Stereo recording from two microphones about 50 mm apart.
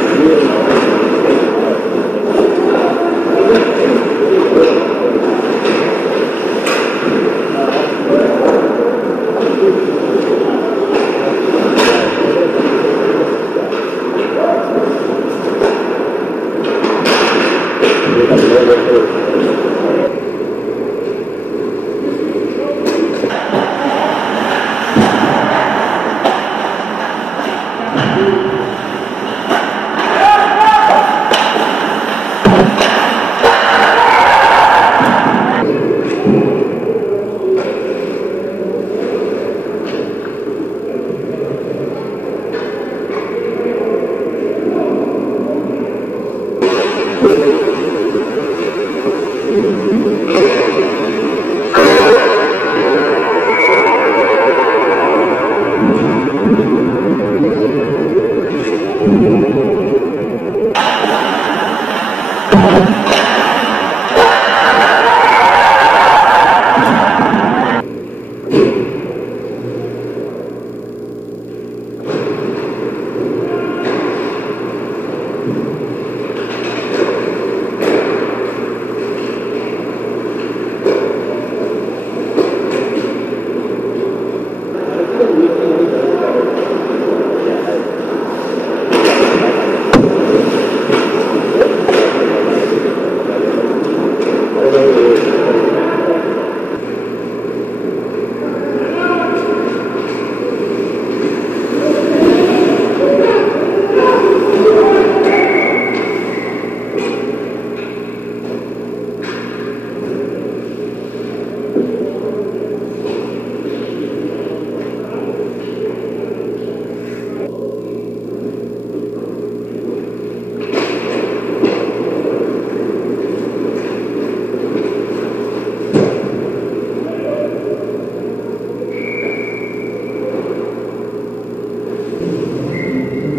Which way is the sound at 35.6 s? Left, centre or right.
Left.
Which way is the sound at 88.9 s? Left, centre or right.
Left.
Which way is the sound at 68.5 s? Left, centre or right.
Left.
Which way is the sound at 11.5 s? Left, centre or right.
Left.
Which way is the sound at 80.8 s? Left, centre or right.
Left.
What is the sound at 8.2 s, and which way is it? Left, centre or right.
Basketball bounce, left.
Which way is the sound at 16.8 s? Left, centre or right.
Left.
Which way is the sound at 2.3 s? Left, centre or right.
Left.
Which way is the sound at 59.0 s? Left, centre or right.
Left.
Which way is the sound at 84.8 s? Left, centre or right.
Left.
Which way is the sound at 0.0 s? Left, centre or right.
Left.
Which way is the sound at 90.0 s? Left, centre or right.
Left.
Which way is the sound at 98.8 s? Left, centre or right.
Left.